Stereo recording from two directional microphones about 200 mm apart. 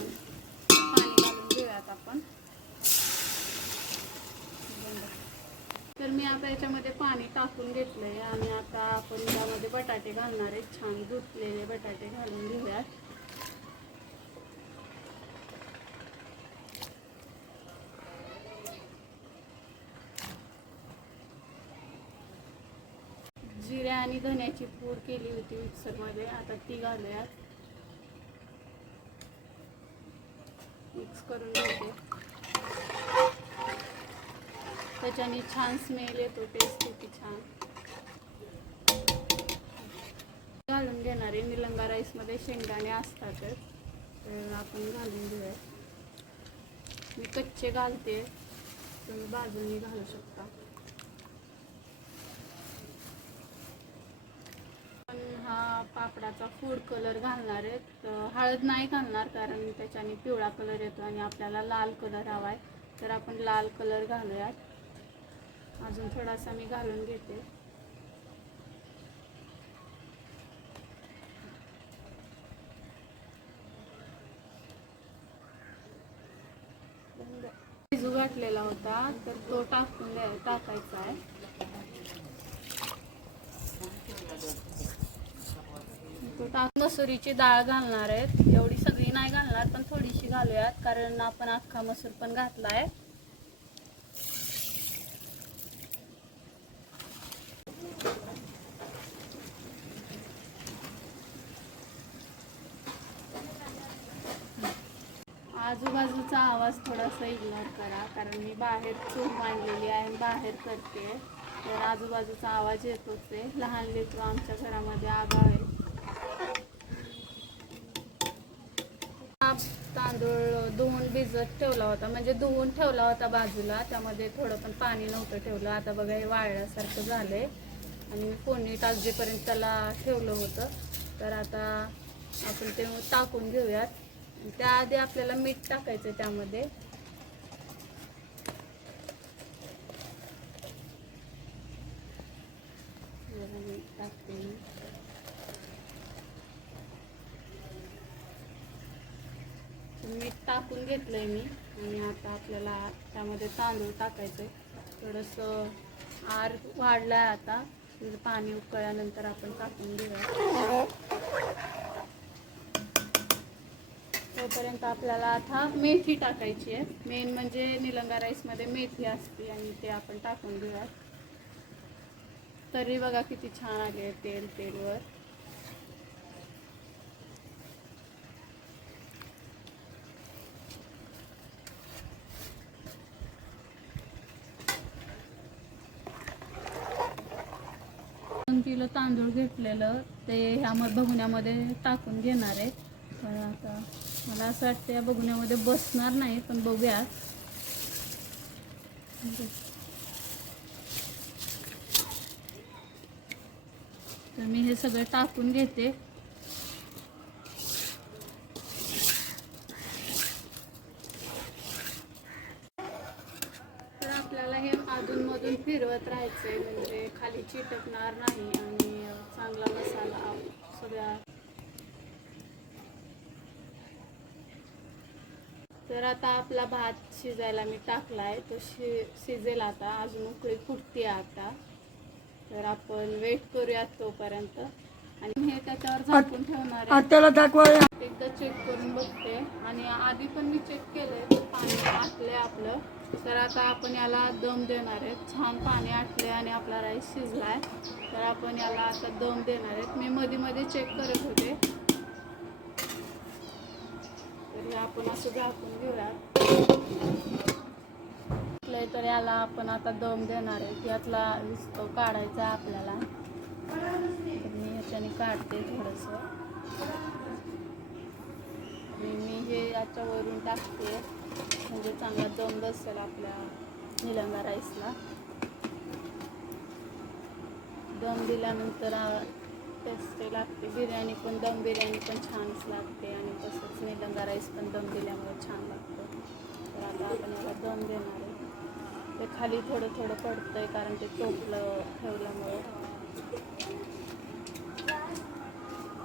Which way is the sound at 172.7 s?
40° right (ahead or behind).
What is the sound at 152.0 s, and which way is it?
Speech, 35° right (ahead or behind).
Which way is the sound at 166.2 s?
40° right (ahead or behind).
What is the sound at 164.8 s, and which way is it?
A woman's voice, 15° right (ahead or behind).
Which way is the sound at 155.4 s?
55° right (ahead or behind).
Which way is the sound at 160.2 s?
20° right (ahead or behind).